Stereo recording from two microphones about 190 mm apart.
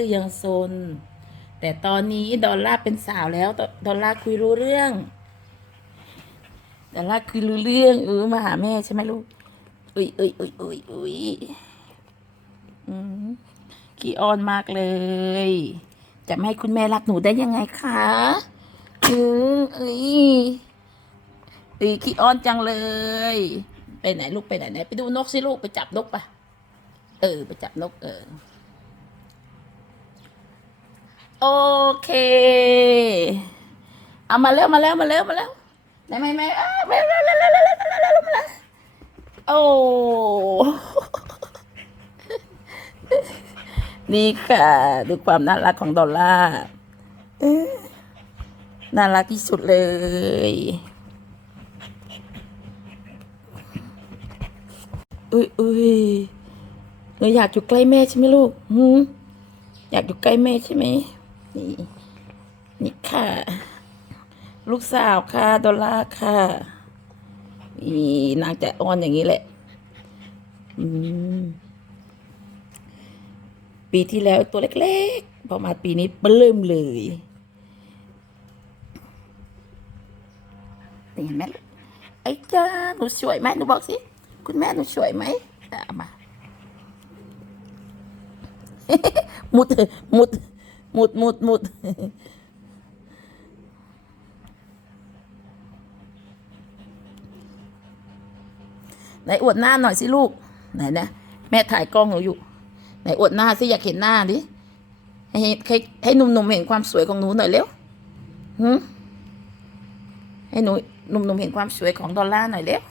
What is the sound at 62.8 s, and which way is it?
A woman's voice, 35° left (ahead or behind).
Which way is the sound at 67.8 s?
35° left (ahead or behind).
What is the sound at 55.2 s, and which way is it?
A woman's voice, 35° left (ahead or behind).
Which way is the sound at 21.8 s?
15° left (ahead or behind).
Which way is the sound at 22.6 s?
15° left (ahead or behind).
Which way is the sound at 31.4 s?
20° left (ahead or behind).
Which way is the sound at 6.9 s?
25° left (ahead or behind).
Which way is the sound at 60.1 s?
40° left (ahead or behind).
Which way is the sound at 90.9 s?
25° left (ahead or behind).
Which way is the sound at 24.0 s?
30° left (ahead or behind).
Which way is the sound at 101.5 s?
10° left (ahead or behind).